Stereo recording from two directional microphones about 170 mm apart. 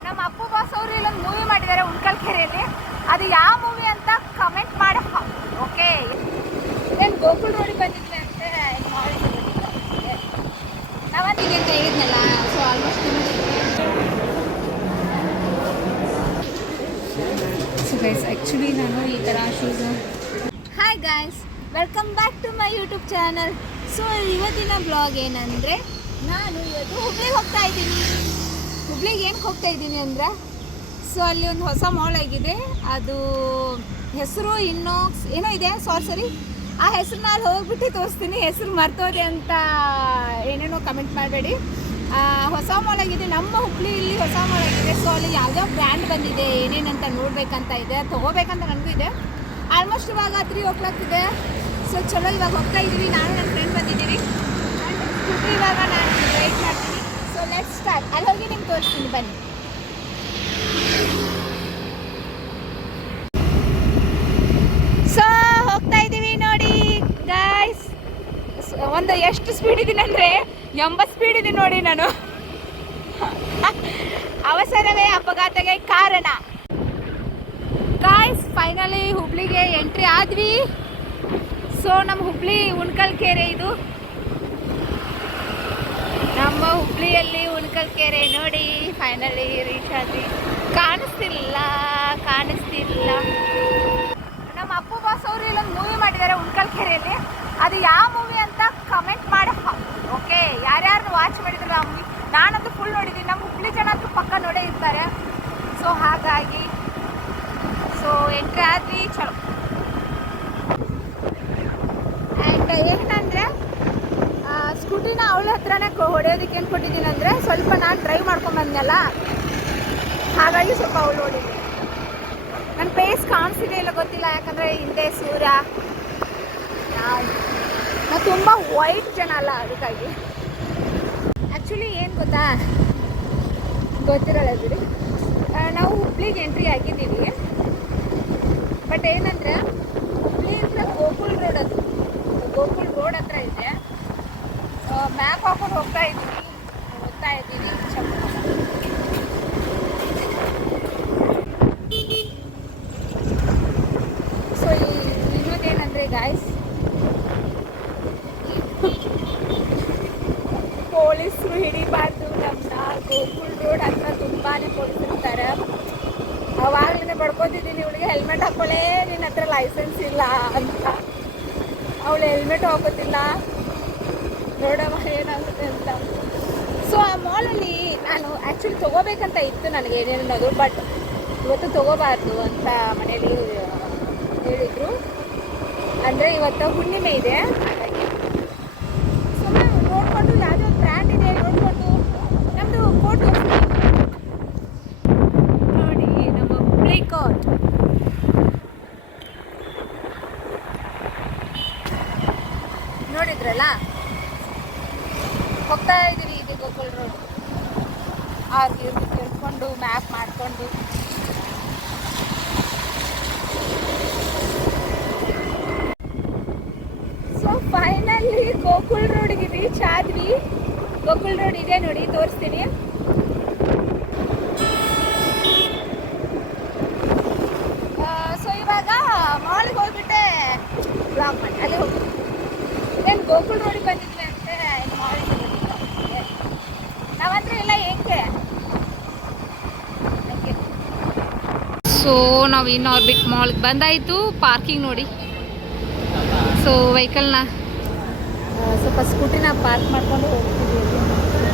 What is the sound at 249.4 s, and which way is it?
Speech, 25° left (ahead or behind).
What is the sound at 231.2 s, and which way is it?
Boat, 15° left (ahead or behind).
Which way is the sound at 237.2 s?
10° left (ahead or behind).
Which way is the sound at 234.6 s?
15° left (ahead or behind).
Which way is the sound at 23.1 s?
20° left (ahead or behind).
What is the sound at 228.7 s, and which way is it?
Vehicle, 15° left (ahead or behind).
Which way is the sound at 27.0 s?
25° left (ahead or behind).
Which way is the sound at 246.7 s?
Centre (ahead or behind).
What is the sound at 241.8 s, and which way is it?
Speech, centre (ahead or behind).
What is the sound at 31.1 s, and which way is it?
A woman's voice, 10° left (ahead or behind).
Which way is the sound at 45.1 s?
20° left (ahead or behind).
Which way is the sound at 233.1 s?
15° left (ahead or behind).